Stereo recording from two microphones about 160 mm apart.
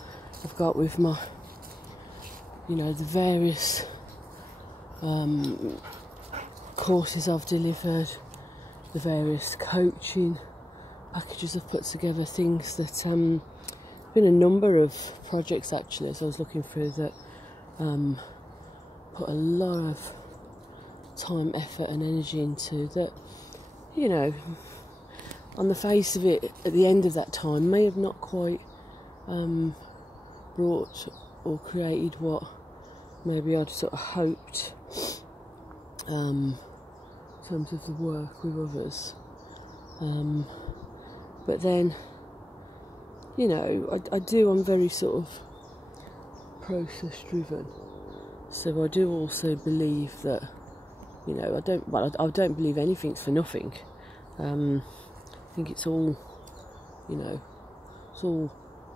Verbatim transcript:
I've got with my, you know, the various um, courses I've delivered, the various coaching packages I've put together, things that, um, been a number of projects actually, as I was looking through, that um, put a lot of time, effort and energy into, that, you know, on the face of it, at the end of that time, may have not quite um, brought or created what maybe I'd sort of hoped um, in terms of the work with others. Um, but then, you know, I, I do, I'm very sort of process driven, so I do also believe that, you know, I don't, well, I, I don't believe anything's for nothing. Um, I think it's all, you know, it's all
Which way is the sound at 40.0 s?
25° left (ahead or behind).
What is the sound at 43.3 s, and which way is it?
Speech, 15° left (ahead or behind).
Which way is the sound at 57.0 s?
25° left (ahead or behind).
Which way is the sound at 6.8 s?
25° left (ahead or behind).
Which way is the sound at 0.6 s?
15° left (ahead or behind).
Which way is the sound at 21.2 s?
25° left (ahead or behind).